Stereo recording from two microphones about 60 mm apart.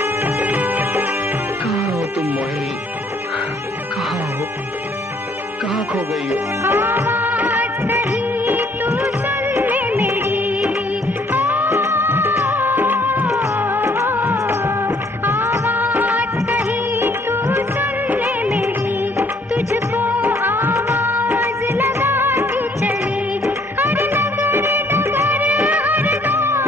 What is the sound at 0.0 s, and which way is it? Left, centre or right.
Music, right.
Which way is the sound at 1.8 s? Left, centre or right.
Right.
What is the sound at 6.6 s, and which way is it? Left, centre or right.
Music of bollywood, right.